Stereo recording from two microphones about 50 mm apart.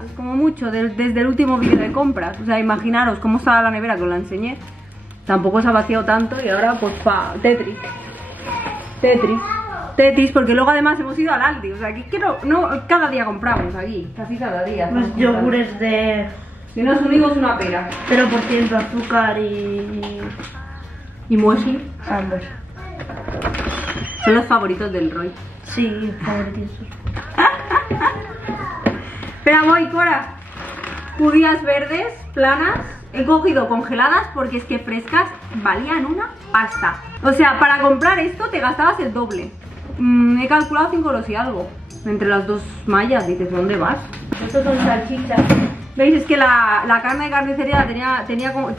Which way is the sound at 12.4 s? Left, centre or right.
Centre.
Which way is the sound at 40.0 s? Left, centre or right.
Centre.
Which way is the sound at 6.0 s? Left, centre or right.
Right.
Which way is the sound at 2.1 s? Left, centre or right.
Centre.